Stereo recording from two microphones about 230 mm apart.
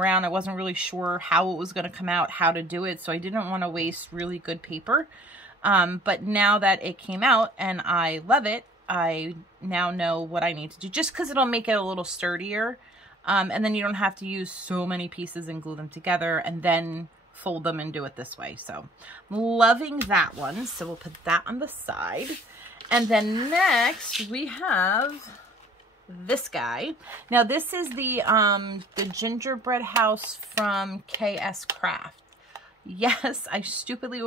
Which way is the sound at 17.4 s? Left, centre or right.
Centre.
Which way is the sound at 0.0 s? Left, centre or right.
Centre.